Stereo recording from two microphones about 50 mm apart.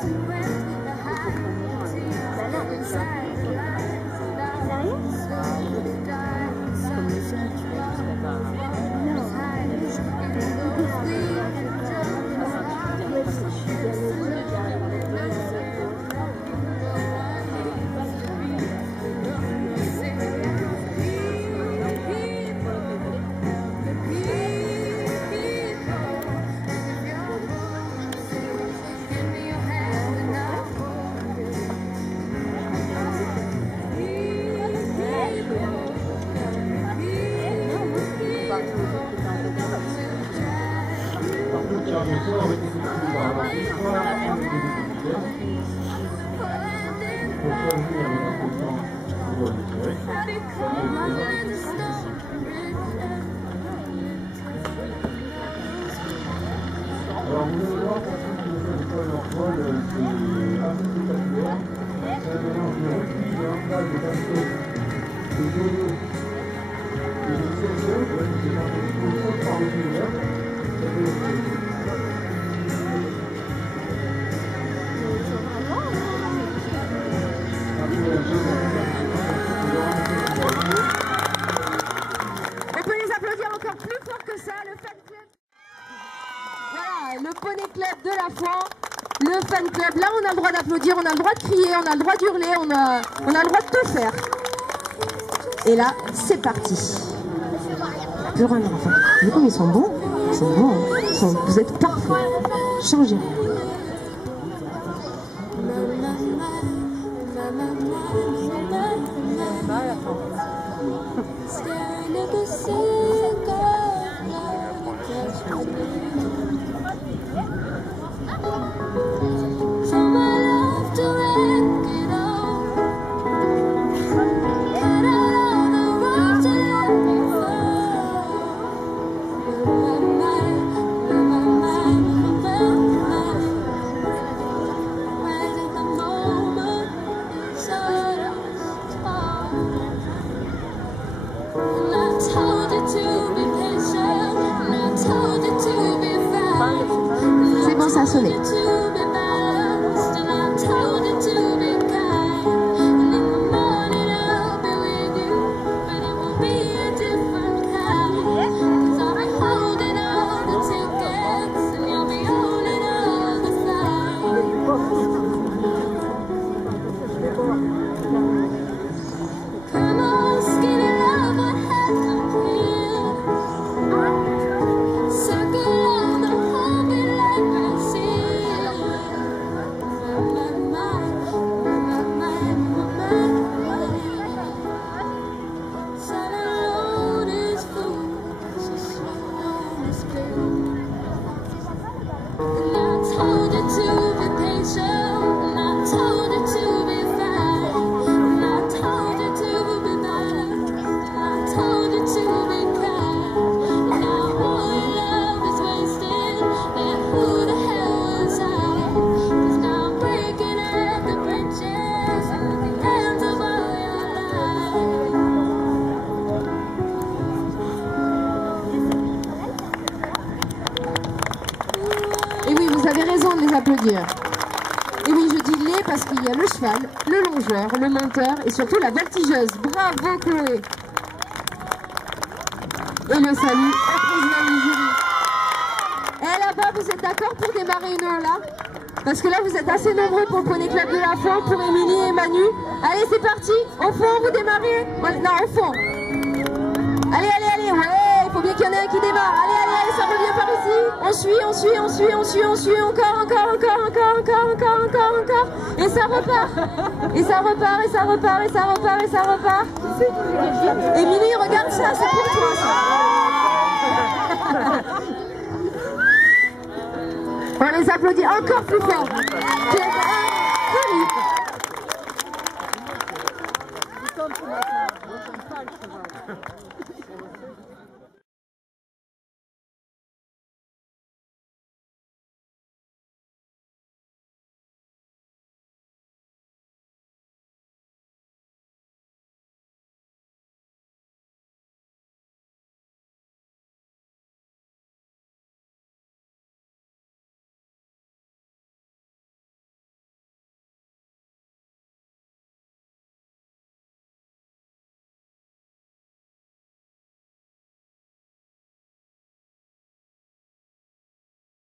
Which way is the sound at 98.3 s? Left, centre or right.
Centre.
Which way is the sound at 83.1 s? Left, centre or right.
Centre.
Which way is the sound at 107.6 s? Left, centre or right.
Centre.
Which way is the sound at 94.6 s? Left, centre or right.
Centre.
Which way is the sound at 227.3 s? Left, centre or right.
Centre.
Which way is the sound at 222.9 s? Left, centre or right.
Centre.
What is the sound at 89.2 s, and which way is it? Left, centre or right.
Speech, centre.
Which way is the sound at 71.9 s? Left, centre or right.
Centre.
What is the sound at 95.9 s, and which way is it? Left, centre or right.
Music, centre.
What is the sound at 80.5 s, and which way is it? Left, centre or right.
Run, centre.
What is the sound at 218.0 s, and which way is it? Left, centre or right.
Music, centre.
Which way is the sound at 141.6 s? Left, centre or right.
Centre.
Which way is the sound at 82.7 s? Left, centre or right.
Centre.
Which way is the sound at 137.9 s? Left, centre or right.
Centre.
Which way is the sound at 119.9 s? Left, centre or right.
Centre.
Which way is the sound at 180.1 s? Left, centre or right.
Centre.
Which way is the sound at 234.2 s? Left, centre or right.
Centre.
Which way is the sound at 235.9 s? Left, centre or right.
Centre.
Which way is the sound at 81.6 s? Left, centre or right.
Centre.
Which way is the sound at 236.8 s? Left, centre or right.
Centre.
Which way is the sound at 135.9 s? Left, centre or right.
Centre.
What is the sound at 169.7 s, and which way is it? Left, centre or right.
Music, centre.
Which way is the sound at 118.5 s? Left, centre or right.
Centre.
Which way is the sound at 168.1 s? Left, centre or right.
Centre.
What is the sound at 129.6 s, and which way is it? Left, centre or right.
Music, centre.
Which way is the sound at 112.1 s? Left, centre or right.
Centre.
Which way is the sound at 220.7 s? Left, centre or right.
Right.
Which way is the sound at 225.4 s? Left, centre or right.
Centre.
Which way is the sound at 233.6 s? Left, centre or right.
Centre.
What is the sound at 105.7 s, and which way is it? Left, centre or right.
Music, centre.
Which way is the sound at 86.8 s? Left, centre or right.
Centre.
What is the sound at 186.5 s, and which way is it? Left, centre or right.
Music, centre.